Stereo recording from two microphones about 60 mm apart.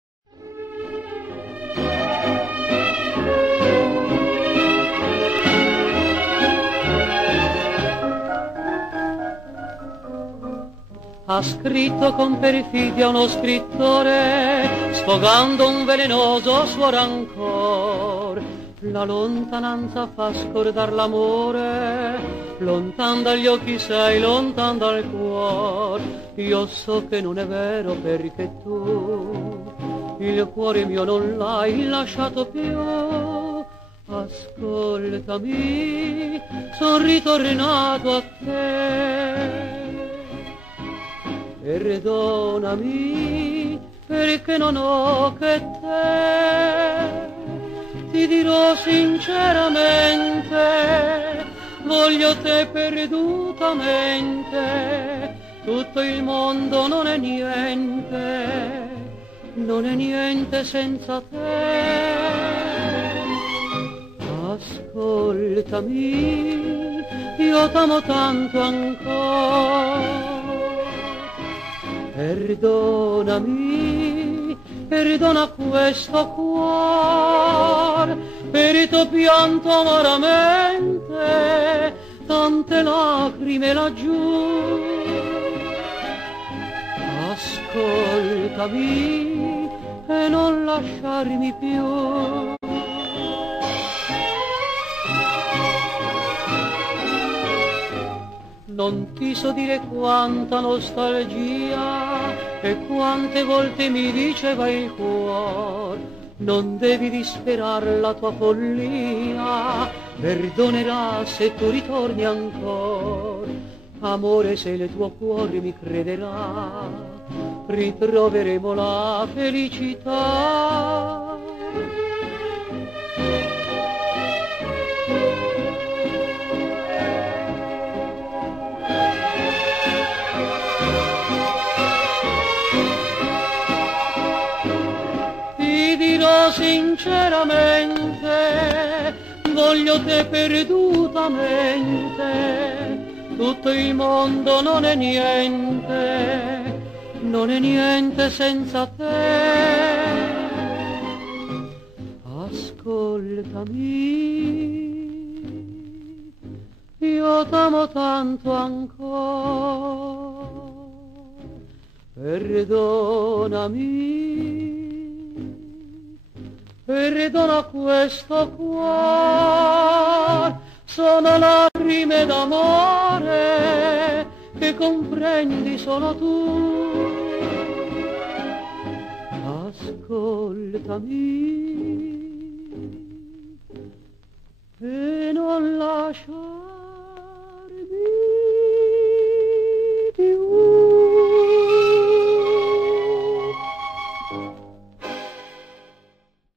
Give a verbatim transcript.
Ha scritto con perfidia uno scrittore, sfogando un velenoso suo rancor. La lontananza fa scordar l'amore, lontan dagli occhi sei, lontan dal cuor. Io so che non è vero perché tu il cuore mio non l'hai lasciato più. Ascoltami, son ritornato a te. Perdonami perché non ho che te. Ti dirò sinceramente, voglio te perdutamente. Tutto il mondo non è niente, non è niente senza te. Ascoltami, io t'amo tanto ancora. Perdonami, perdona questo cuore per il tuo pianto amaramente, tante lacrime laggiù. Ascoltami e non lasciarmi più. Non ti so dire quanta nostalgia e quante volte mi diceva il cuore: non devi disperar la tua follia, perdonerà se tu ritorni ancora. Amore, se il tuo cuore mi crederà, ritroveremo la felicità. Sinceramente, voglio te perdutamente. Tutto il mondo non è niente, non è niente senza te. Ascoltami, io t'amo tanto ancora. Perdonami, perdona questo cuore, sono lacrime d'amore che comprendi solo tu. Ascoltami e non lasciarmi più.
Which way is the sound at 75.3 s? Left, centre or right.
Centre.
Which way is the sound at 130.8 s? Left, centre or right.
Centre.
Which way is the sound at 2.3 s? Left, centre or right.
Right.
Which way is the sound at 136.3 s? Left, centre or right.
Right.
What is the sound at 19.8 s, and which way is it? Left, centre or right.
Music, right.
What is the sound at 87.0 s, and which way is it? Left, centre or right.
Music, centre.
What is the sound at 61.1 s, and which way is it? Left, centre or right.
Music, centre.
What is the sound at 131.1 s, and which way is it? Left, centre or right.
Music, right.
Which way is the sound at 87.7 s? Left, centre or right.
Centre.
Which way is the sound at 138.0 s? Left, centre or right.
Centre.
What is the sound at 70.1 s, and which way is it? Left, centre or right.
Music, centre.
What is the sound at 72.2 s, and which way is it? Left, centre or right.
Music, centre.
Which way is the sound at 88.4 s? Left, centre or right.
Centre.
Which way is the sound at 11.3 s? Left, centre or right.
Right.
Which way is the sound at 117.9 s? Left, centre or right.
Centre.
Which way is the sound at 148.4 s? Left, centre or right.
Centre.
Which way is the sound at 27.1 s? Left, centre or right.
Centre.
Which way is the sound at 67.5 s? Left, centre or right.
Centre.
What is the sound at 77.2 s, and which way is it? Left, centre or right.
Music, centre.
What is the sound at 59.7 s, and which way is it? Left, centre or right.
Speech, centre.